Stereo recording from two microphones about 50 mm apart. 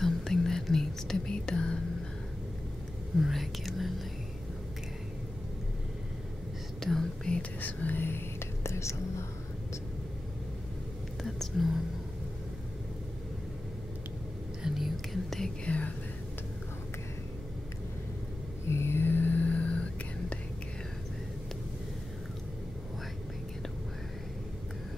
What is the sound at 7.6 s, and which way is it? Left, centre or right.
Whispering, left.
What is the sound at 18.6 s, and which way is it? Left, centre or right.
Vehicle, left.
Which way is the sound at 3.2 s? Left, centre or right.
Centre.